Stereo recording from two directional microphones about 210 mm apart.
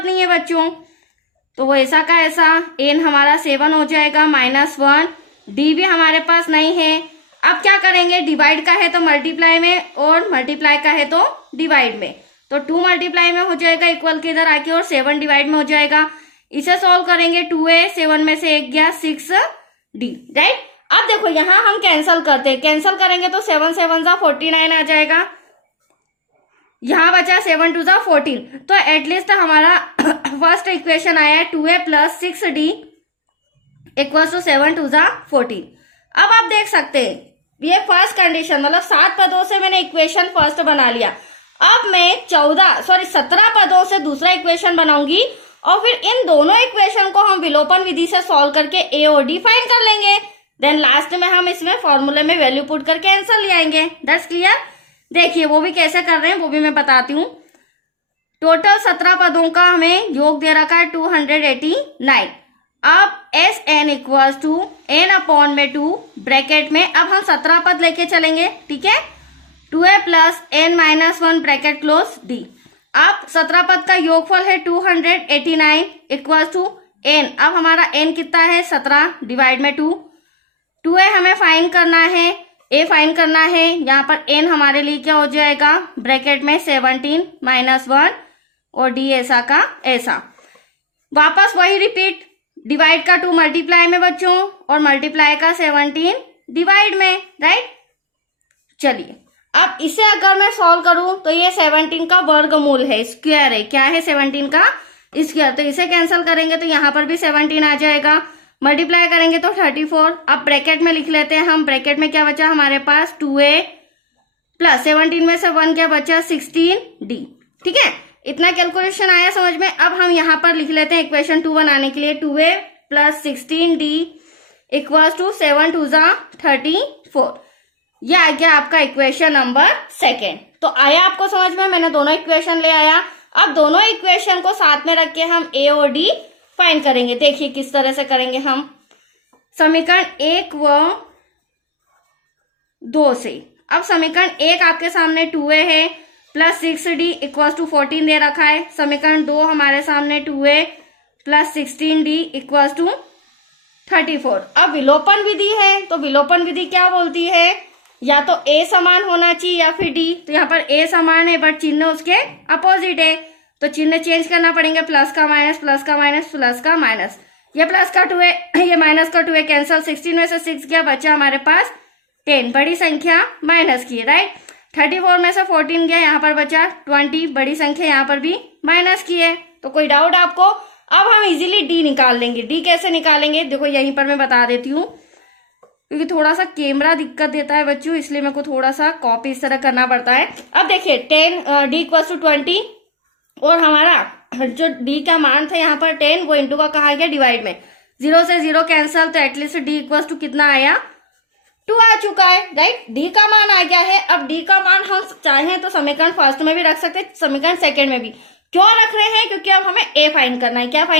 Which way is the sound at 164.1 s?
45° left (ahead or behind).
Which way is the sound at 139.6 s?
45° left (ahead or behind).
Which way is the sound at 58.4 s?
45° left (ahead or behind).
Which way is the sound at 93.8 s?
50° left (ahead or behind).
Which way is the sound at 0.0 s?
50° left (ahead or behind).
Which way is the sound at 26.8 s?
50° left (ahead or behind).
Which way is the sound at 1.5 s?
50° left (ahead or behind).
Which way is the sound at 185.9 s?
45° left (ahead or behind).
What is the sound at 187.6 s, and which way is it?
A woman's voice, 45° left (ahead or behind).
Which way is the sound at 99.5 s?
30° left (ahead or behind).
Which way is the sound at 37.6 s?
35° left (ahead or behind).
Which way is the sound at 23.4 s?
30° left (ahead or behind).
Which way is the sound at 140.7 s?
50° left (ahead or behind).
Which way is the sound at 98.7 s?
45° left (ahead or behind).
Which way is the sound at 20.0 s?
35° left (ahead or behind).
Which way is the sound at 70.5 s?
50° left (ahead or behind).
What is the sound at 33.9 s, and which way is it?
A woman's voice, 45° left (ahead or behind).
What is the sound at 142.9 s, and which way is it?
A woman's voice, 50° left (ahead or behind).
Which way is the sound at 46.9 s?
30° left (ahead or behind).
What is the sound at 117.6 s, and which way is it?
A child's voice, 45° left (ahead or behind).